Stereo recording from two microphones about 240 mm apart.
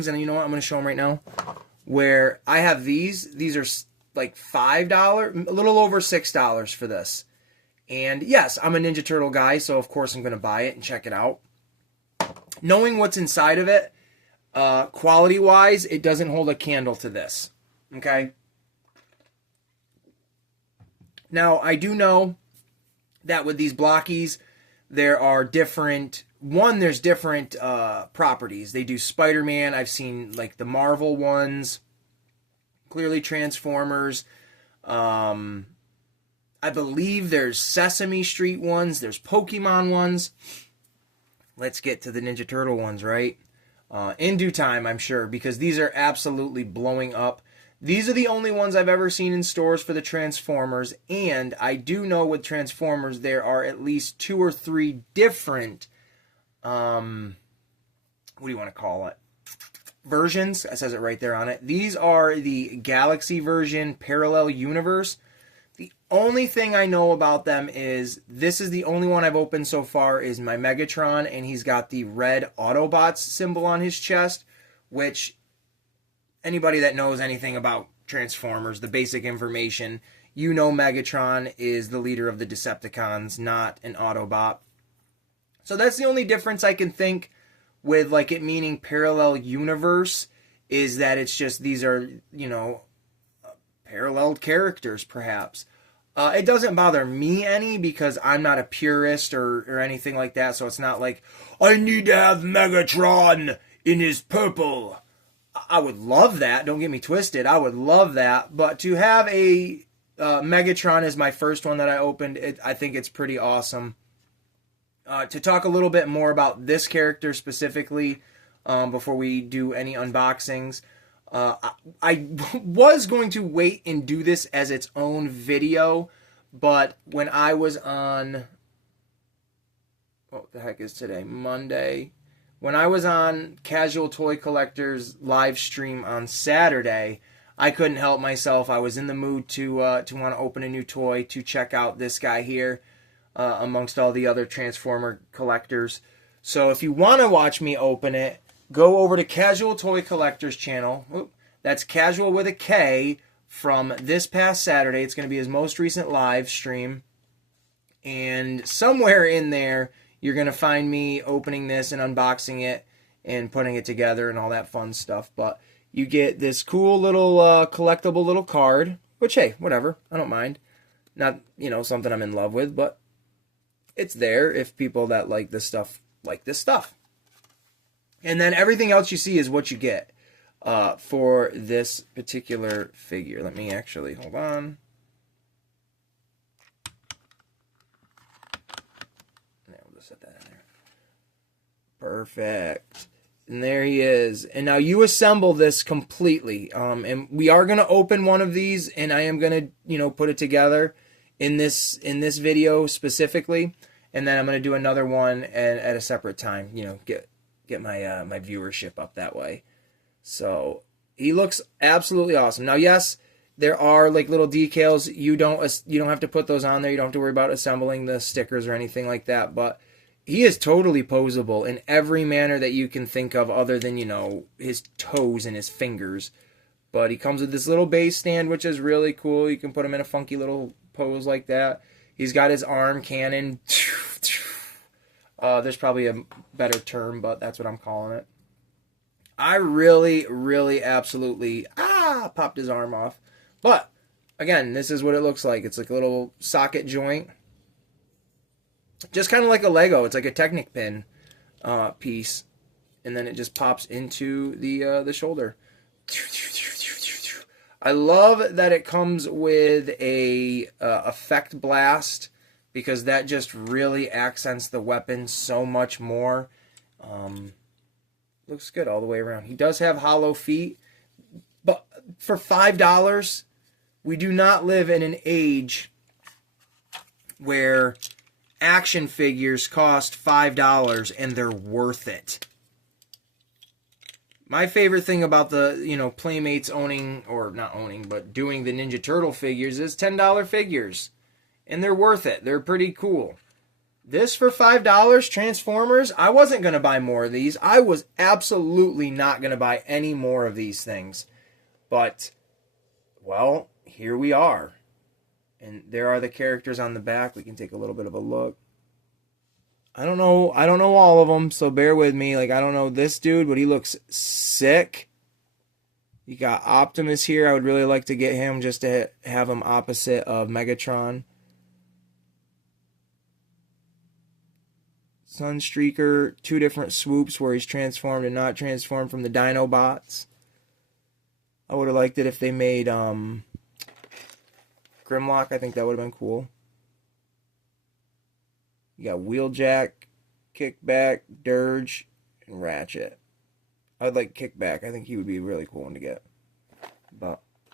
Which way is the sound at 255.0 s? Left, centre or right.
Right.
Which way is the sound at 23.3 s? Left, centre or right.
Right.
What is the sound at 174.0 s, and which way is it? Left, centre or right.
Speech, right.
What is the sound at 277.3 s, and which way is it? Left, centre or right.
Speech, right.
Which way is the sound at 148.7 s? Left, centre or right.
Centre.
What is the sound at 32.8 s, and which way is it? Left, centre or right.
Speech, right.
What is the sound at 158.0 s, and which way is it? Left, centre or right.
Speech, right.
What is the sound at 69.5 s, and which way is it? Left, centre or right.
A man's voice, right.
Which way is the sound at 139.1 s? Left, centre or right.
Right.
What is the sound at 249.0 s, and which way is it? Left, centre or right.
Speech, right.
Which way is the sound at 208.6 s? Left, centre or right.
Right.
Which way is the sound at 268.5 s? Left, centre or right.
Right.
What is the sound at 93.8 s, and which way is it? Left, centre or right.
Speech, right.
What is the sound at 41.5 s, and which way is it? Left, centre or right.
Speech, right.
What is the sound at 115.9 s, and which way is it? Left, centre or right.
Speech, right.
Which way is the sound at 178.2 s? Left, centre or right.
Right.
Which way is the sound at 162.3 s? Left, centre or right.
Right.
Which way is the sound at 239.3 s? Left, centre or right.
Right.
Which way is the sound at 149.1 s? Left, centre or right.
Right.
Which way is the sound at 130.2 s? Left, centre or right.
Right.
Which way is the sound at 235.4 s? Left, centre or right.
Right.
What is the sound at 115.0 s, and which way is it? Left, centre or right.
Speech, right.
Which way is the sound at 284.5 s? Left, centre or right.
Right.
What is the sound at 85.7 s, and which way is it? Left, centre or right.
A man's voice, right.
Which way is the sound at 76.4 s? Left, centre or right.
Right.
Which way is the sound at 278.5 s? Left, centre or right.
Right.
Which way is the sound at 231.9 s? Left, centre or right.
Right.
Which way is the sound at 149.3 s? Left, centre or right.
Right.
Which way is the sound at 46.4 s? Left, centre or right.
Right.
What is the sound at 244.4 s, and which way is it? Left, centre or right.
Speech, right.